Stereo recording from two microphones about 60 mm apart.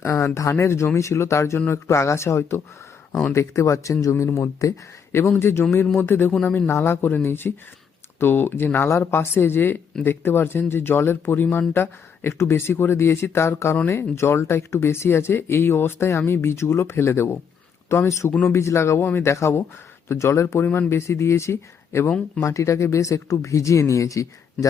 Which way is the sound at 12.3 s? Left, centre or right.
Left.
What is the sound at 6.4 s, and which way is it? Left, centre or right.
A man's voice, left.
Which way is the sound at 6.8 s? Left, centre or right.
Left.